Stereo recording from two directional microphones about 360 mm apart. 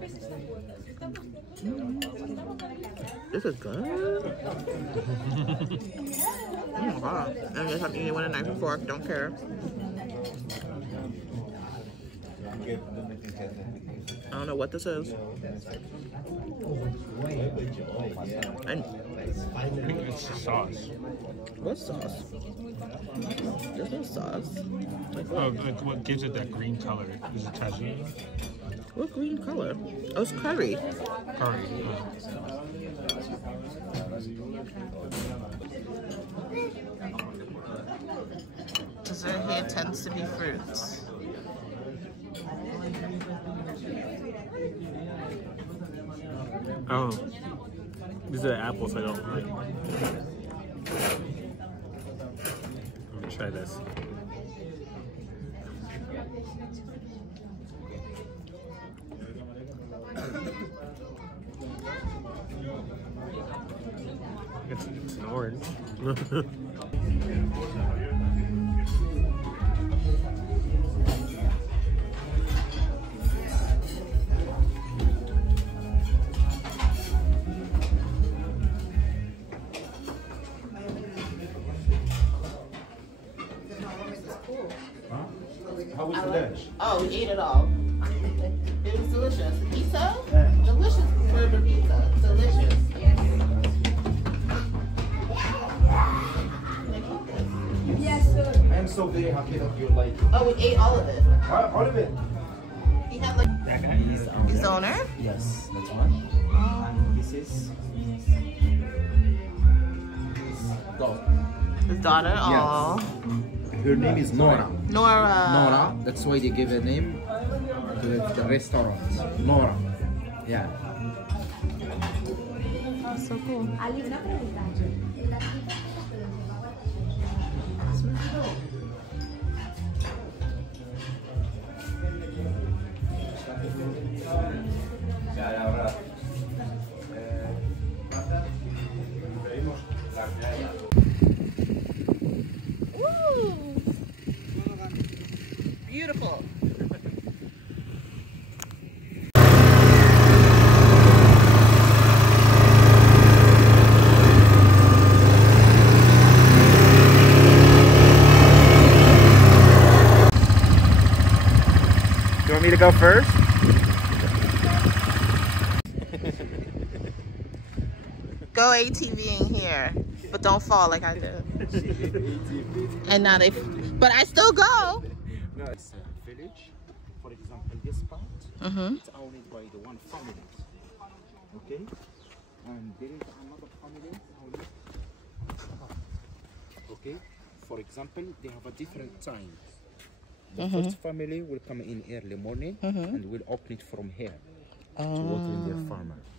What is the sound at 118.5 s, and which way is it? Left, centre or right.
Speech, left.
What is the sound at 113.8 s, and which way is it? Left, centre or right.
Speech, left.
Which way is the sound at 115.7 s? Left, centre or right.
Left.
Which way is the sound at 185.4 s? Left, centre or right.
Centre.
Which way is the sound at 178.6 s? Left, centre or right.
Centre.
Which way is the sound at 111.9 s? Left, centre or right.
Centre.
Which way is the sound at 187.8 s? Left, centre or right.
Left.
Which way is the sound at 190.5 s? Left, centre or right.
Centre.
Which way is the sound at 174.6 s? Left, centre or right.
Centre.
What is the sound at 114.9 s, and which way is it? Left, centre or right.
Speech, centre.